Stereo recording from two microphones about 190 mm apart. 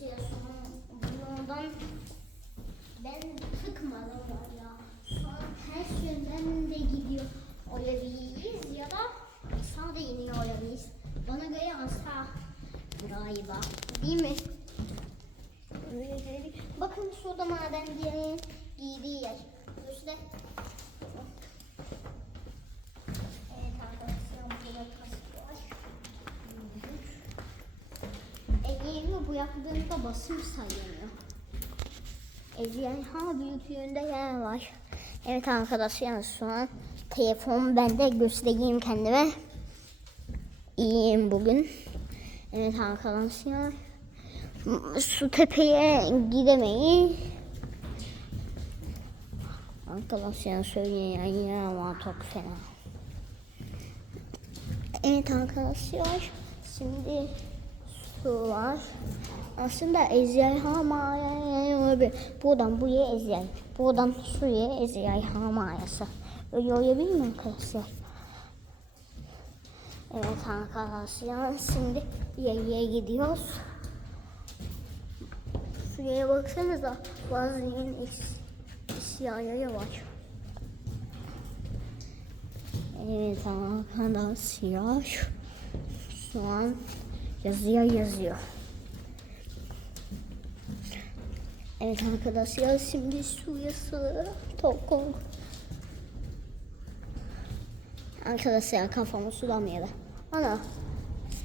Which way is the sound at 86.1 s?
55° right (ahead or behind).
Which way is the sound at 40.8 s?
25° right (ahead or behind).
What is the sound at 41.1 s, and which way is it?
A child's voice, 45° right (ahead or behind).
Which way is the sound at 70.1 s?
Centre (ahead or behind).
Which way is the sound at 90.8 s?
45° right (ahead or behind).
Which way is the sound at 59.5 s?
40° right (ahead or behind).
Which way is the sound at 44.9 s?
10° right (ahead or behind).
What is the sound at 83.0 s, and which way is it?
Speech, 35° right (ahead or behind).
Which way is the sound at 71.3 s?
10° right (ahead or behind).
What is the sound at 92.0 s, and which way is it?
A woman's voice, 50° right (ahead or behind).